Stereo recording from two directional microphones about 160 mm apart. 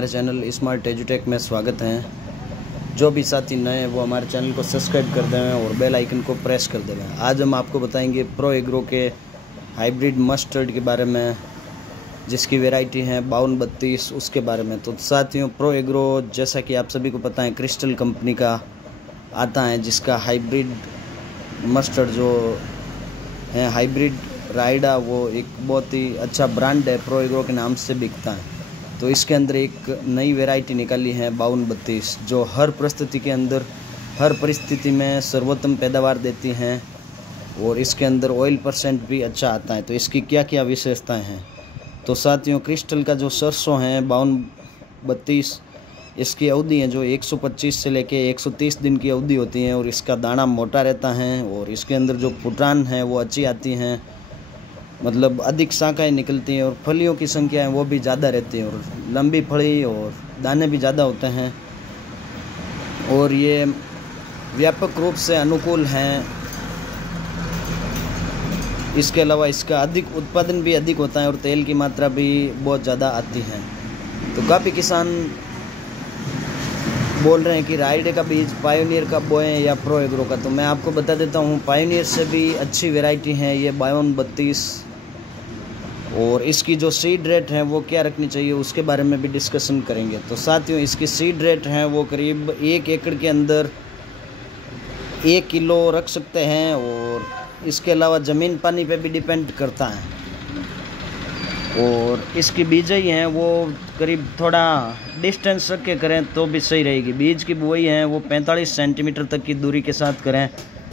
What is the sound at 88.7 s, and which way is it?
Speech, 20° left (ahead or behind).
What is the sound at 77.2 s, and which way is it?
Speech, 20° left (ahead or behind).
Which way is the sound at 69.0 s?
30° left (ahead or behind).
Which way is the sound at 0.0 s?
20° left (ahead or behind).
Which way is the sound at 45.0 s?
30° left (ahead or behind).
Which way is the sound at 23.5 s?
25° left (ahead or behind).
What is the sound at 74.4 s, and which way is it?
Speech, 20° left (ahead or behind).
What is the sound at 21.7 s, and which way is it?
Speech, 25° left (ahead or behind).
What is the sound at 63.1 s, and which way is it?
Speech, 25° left (ahead or behind).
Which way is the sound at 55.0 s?
30° left (ahead or behind).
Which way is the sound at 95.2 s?
30° left (ahead or behind).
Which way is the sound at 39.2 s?
35° left (ahead or behind).